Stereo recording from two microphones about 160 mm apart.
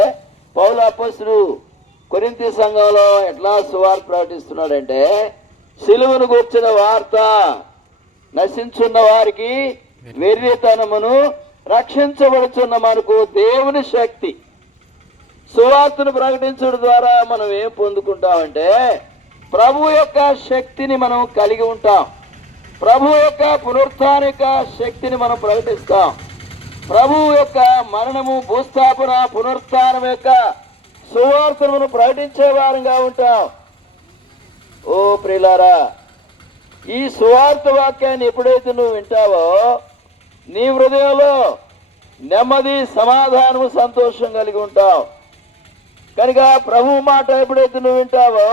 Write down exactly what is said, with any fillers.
పౌలు అపోస్తలుడు కొరింథీ సంఘంలో ఎట్లా సువార్త ప్రకటిస్తున్నాడంటే, సిలువను గూర్చిన వార్త నశించున్న వారికి వెర్రితనమును, రక్షించబడుచున్న మనకు దేవుని శక్తి. సువార్తను ప్రకటించడం ద్వారా మనం ఏం పొందుకుంటామంటే, ప్రభు యొక్క శక్తిని మనం కలిగి ఉంటాం. ప్రభు యొక్క పునరుత్థానిక శక్తిని మనం ప్రకటిస్తాం. ప్రభు యొక్క మరణము, భూస్థాపన, పునరుత్థానం యొక్క సువార్తను మనం ప్రకటించే వారంగా ఉంటాం. ఓ ప్రియులారా, ఈ సువార్త వాక్యాన్ని ఎప్పుడైతే నువ్వు వింటావో నీ హృదయంలో నెమ్మది, సమాధానము, సంతోషం కలిగి ఉంటావు. కనుక ప్రభు మాట ఎప్పుడైతే నువ్వు వింటావో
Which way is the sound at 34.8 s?
55° left (ahead or behind).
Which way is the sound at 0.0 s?
45° left (ahead or behind).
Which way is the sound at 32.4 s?
50° left (ahead or behind).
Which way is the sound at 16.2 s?
45° left (ahead or behind).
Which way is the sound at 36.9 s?
55° left (ahead or behind).